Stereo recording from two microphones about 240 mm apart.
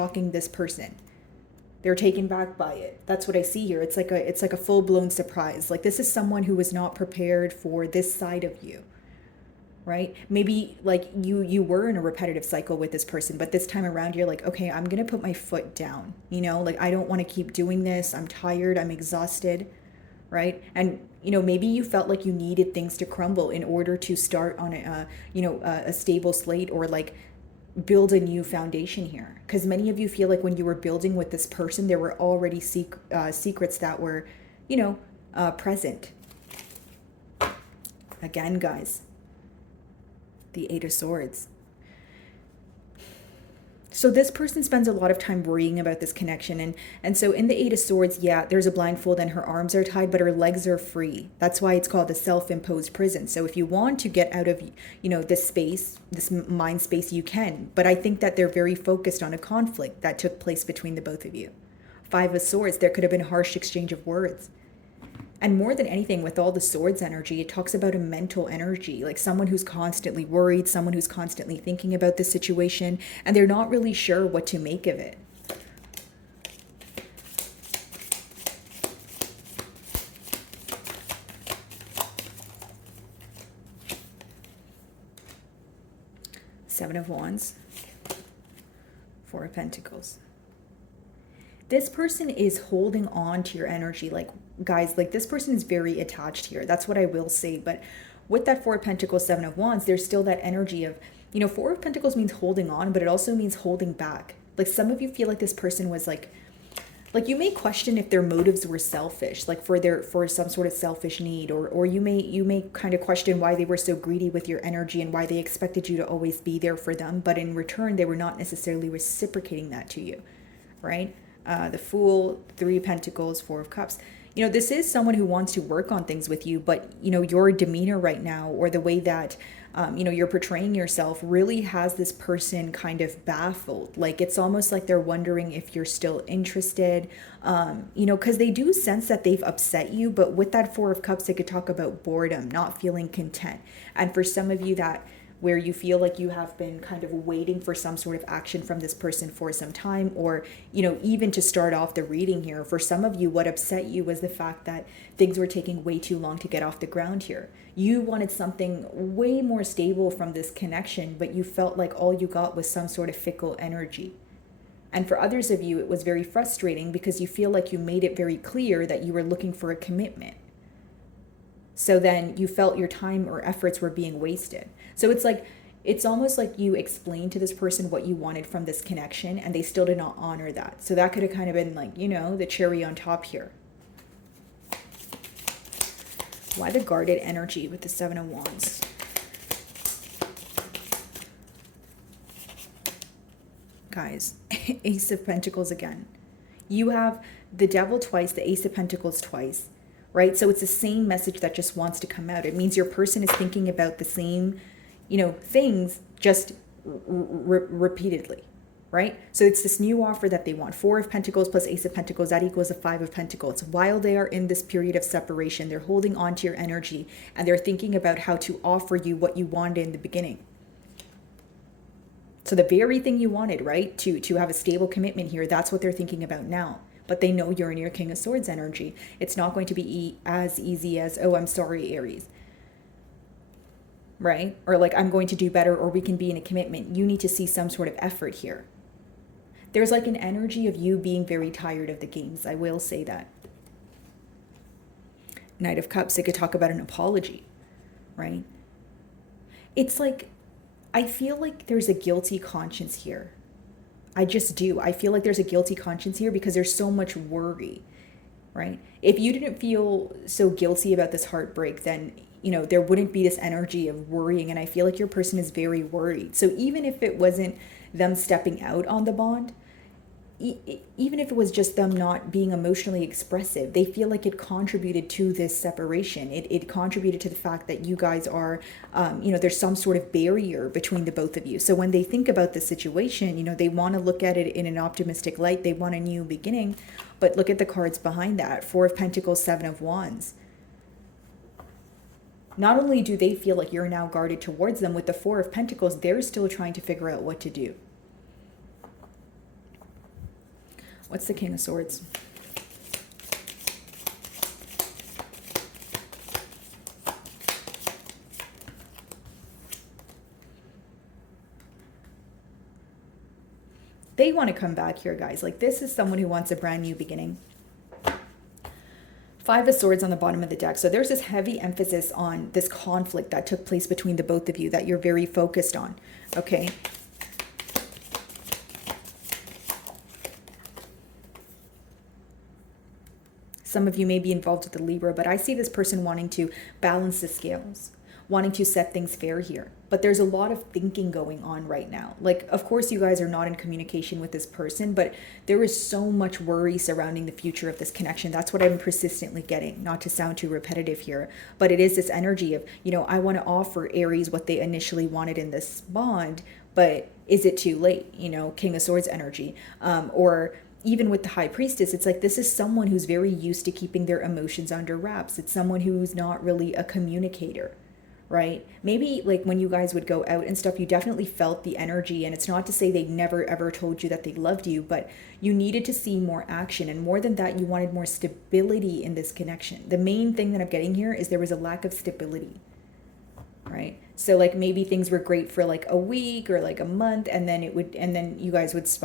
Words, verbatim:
stalking this person. They're taken back by it. That's what I see here. It's like a it's like a full-blown surprise. Like this is someone who was not prepared for this side of you. Right? Maybe like you you were in a repetitive cycle with this person, but this time around you're like, okay, I'm going to put my foot down. You know, like I don't want to keep doing this. I'm tired. I'm exhausted. Right? And, you know, maybe you felt like you needed things to crumble in order to start on a, uh, you know, a, a stable slate, or like build a new foundation here. Because many of you feel like when you were building with this person, there were already sec- uh, secrets that were, you know, uh, present. Again, guys, the Eight of Swords. So this person spends a lot of time worrying about this connection. And, and so in the Eight of Swords, yeah, there's a blindfold and her arms are tied, but her legs are free. That's why it's called a self-imposed prison. So if you want to get out of, you know, this space, this mind space, you can. But I think that they're very focused on a conflict that took place between the both of you. Five of Swords, there could have been a harsh exchange of words. And more than anything, with all the swords energy, it talks about a mental energy, like someone who's constantly worried, someone who's constantly thinking about the situation, and they're not really sure what to make of it. Seven of Wands, Four of Pentacles. This person is holding on to your energy. Like, guys, like this person is very attached here. That's what I will say. But with that Four of Pentacles, Seven of Wands, there's still that energy of, you know, Four of Pentacles means holding on, but it also means holding back. Like some of you feel like this person was like, like you may question if their motives were selfish, like for their, for some sort of selfish need, or, or you may, you may kind of question why they were so greedy with your energy and why they expected you to always be there for them. But in return, they were not necessarily reciprocating that to you, right? Uh, the Fool, Three of Pentacles, Four of Cups. You know, this is someone who wants to work on things with you, but, you know, your demeanor right now, or the way that, um, you know, you're portraying yourself really has this person kind of baffled. Like, it's almost like they're wondering if you're still interested, um, you know, because they do sense that they've upset you. But with that Four of Cups, they could talk about boredom, not feeling content. And for some of you that, where you feel like you have been kind of waiting for some sort of action from this person for some time, or, you know, even to start off the reading here, for some of you, what upset you was the fact that things were taking way too long to get off the ground here. You wanted something way more stable from this connection, but you felt like all you got was some sort of fickle energy. And for others of you, it was very frustrating because you feel like you made it very clear that you were looking for a commitment. So then you felt your time or efforts were being wasted. So it's like, it's almost like you explained to this person what you wanted from this connection, and they still did not honor that. So that could have kind of been like, you know, the cherry on top here. Why the guarded energy with the Seven of Wands? Guys, Ace of Pentacles again. You have the devil twice, the Ace of Pentacles twice, right? So it's the same message that just wants to come out. It means your person is thinking about the same, you know, things just re- repeatedly, right? So it's this new offer that they want. Four of Pentacles plus Ace of Pentacles, that equals a Five of Pentacles. While they are in this period of separation, they're holding on to your energy and they're thinking about how to offer you what you wanted in the beginning. So the very thing you wanted, right? To, to have a stable commitment here, that's what they're thinking about now. But they know you're in your King of Swords energy. It's not going to be e- as easy as, oh, I'm sorry, Aries. Right? Or like, I'm going to do better, or we can be in a commitment. You need to see some sort of effort here. There's like an energy of you being very tired of the games. I will say that. Knight of Cups, they could talk about an apology, right? It's like, I feel like there's a guilty conscience here. I just do. I feel like there's a guilty conscience here because there's so much worry, right? If you didn't feel so guilty about this heartbreak, then, you know, there wouldn't be this energy of worrying. And I feel like your person is very worried. So even if it wasn't them stepping out on the bond, e- even if it was just them not being emotionally expressive, they feel like it contributed to this separation. It it contributed to the fact that you guys are, um, you know, there's some sort of barrier between the both of you. So when they think about the situation, you know, they want to look at it in an optimistic light. They want a new beginning. But look at the cards behind that. Four of Pentacles, Seven of Wands. Not only do they feel like you're now guarded towards them, with the Four of Pentacles, they're still trying to figure out what to do. What's the King of Swords? They want to come back here, guys. Like, this is someone who wants a brand new beginning. Five of Swords on the bottom of the deck. So there's this heavy emphasis on this conflict that took place between the both of you that you're very focused on, okay? Some of you may be involved with the Libra, but I see this person wanting to balance the scales, wanting to set things fair here. But there's a lot of thinking going on right now. Like, of course, you guys are not in communication with this person, but there is so much worry surrounding the future of this connection. That's what I'm persistently getting, not to sound too repetitive here. But it is this energy of, you know, I want to offer Aries what they initially wanted in this bond, but is it too late? You know, King of Swords energy. Um, or even with the High Priestess, it's like this is someone who's very used to keeping their emotions under wraps. It's someone who's not really a communicator. Right? Maybe like when you guys would go out and stuff, you definitely felt the energy, and it's not to say they never ever told you that they loved you, but you needed to see more action, and more than that, you wanted more stability in this connection. The main thing that I'm getting here is there was a lack of stability, right? So like maybe things were great for like a week or like a month, and then it would, and then you guys would spot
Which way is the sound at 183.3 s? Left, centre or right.
Left.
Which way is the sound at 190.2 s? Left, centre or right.
Left.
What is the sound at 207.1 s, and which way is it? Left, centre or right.
Speech, left.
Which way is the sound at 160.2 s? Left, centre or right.
Left.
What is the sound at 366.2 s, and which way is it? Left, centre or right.
Speech, left.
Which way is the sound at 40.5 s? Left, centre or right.
Left.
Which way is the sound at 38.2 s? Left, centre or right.
Left.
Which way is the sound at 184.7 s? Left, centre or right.
Left.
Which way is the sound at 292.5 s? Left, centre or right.
Left.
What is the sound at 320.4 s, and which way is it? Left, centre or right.
A woman's voice, left.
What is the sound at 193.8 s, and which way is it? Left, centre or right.
A woman's voice, left.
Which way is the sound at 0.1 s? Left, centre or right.
Left.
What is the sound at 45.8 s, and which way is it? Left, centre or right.
A woman's voice, left.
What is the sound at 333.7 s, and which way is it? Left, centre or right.
A woman's voice, left.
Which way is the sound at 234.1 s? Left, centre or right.
Left.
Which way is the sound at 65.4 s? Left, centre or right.
Left.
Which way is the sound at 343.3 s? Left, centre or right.
Left.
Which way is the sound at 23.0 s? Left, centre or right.
Left.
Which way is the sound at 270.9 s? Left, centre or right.
Left.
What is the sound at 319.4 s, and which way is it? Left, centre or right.
Speech, left.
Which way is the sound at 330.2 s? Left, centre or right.
Left.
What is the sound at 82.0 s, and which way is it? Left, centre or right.
Crumpling, left.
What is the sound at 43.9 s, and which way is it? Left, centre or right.
A woman's voice, left.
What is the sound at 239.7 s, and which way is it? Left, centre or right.
Speech, left.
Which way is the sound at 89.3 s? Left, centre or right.
Left.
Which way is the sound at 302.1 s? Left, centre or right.
Left.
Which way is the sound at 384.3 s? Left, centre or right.
Left.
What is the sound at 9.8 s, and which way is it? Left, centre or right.
A woman's voice, left.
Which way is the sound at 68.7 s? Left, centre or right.
Left.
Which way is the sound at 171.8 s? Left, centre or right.
Left.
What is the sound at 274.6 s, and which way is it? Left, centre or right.
Speech, left.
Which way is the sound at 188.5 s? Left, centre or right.
Left.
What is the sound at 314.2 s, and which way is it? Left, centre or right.
Speech, left.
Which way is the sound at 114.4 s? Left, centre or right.
Left.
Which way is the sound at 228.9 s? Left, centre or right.
Left.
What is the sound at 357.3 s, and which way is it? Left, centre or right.
A woman's voice, left.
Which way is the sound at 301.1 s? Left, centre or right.
Left.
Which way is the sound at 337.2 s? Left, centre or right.
Left.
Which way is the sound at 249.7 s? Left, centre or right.
Left.